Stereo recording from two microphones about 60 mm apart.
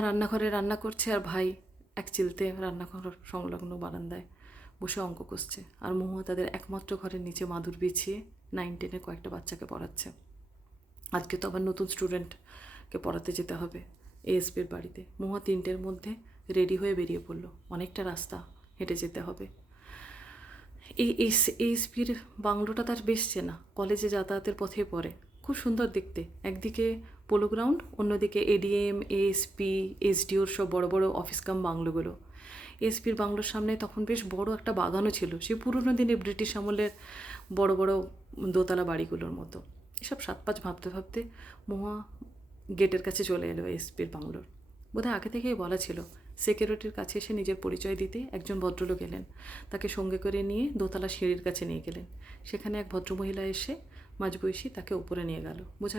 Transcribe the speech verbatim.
রান্নাঘরে রান্না করছে আর ভাই এক চিলতে রান্নাঘর সংলগ্ন বারান্দায় বসে অঙ্ক কষছে, আর মহুয়া তাদের একমাত্র ঘরের নিচে মাদুর বিছিয়ে নাইন টেনে কয়েকটা বাচ্চাকে পড়াচ্ছে। আজকে তো আবার নতুন স্টুডেন্টকে পড়াতে যেতে হবে এএসপির বাড়িতে। মহুয়া তিনটের মধ্যে রেডি হয়ে বেরিয়ে পড়লো, অনেকটা রাস্তা হেঁটে যেতে হবে। এই এস এএসপির বাংলোটা তার বেশ চেনা, কলেজে যাতায়াতের পথে পড়ে, খুব সুন্দর দেখতে। একদিকে পোলো গ্রাউন্ড, অন্যদিকে এডিএম, এএসপি, এসডিওর সব বড় বড় অফিস কাম বাংলোগুলো। এএসপির বাংলোর সামনে তখন বেশ বড় একটা বাগানও ছিল, সেই পুরনো দিনে ব্রিটিশ আমলের বড় বড় দোতলা বাড়িগুলোর মতো। এসব সাত পাঁচ ভাবতে ভাবতে মহুয়া গেটের কাছে চলে এলো এএসপির বাংলোর। বোধহয় আগে থেকেই বলা ছিল। সিকিউরিটির কাছে এসে নিজের পরিচয় দিতে একজন ভদ্রলোক এলেন, তাকে সঙ্গে করে নিয়ে দোতলা সিঁড়ির কাছে নিয়ে গেলেন। সেখানে এক ভদ্রমহিলা এসে মাঝবয়সী তাকে উপরে নিয়ে গেল। বোঝা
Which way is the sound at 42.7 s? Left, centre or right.
Centre.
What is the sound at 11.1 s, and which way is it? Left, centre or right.
A woman's voice, centre.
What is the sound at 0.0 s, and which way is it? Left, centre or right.
A woman's voice, left.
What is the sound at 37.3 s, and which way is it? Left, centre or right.
Speech, centre.